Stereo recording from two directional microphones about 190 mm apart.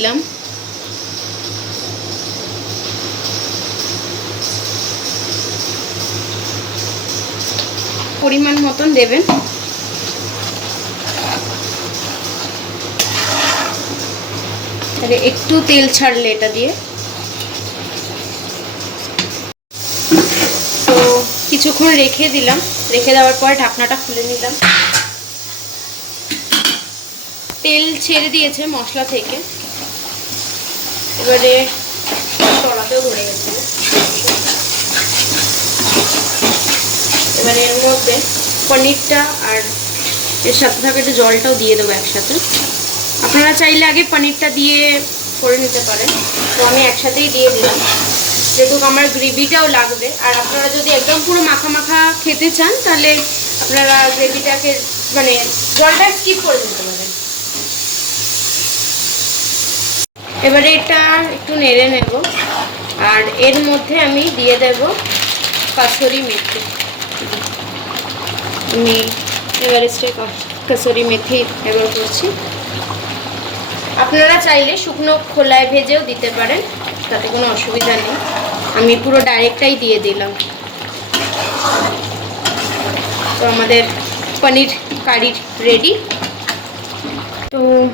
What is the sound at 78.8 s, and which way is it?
A woman's voice, 55° left (ahead or behind).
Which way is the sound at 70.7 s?
40° left (ahead or behind).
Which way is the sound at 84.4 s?
55° left (ahead or behind).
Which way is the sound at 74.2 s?
70° left (ahead or behind).